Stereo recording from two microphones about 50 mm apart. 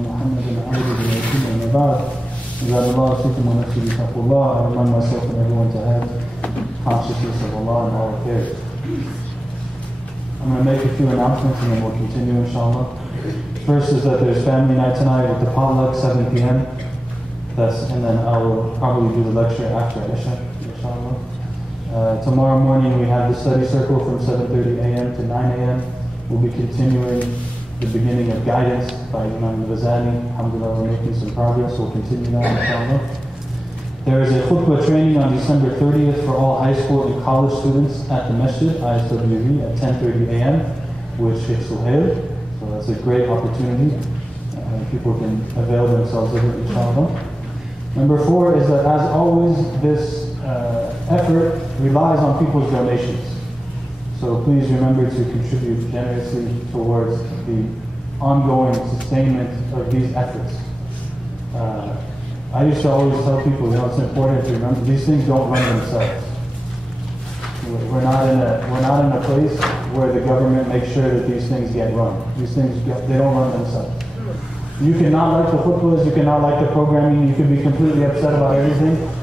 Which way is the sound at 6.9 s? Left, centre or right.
Centre.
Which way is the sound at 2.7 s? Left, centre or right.
Left.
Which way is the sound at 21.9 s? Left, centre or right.
Centre.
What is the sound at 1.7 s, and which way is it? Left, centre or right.
A man's voice, centre.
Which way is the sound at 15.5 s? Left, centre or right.
Left.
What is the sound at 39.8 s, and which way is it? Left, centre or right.
A man's voice, centre.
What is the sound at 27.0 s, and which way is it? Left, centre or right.
Speech, left.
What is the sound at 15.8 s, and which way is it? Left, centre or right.
A man's voice, centre.